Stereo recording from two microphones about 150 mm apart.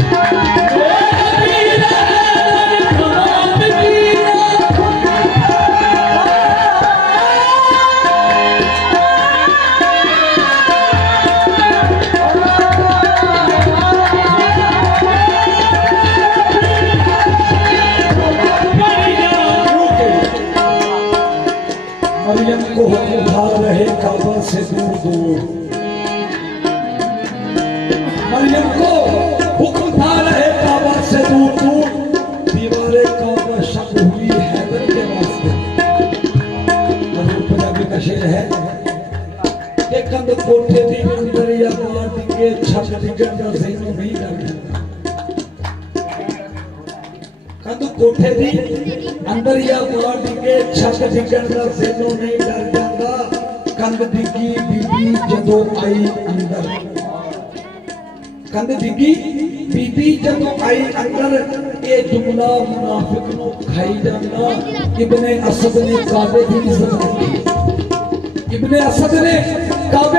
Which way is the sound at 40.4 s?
40° right (ahead or behind).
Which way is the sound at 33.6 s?
40° right (ahead or behind).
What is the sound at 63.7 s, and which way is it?
Speech, 40° right (ahead or behind).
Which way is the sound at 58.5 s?
35° right (ahead or behind).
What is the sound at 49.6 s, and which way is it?
Speech, 40° right (ahead or behind).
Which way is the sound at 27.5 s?
40° right (ahead or behind).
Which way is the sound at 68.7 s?
40° right (ahead or behind).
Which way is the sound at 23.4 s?
35° right (ahead or behind).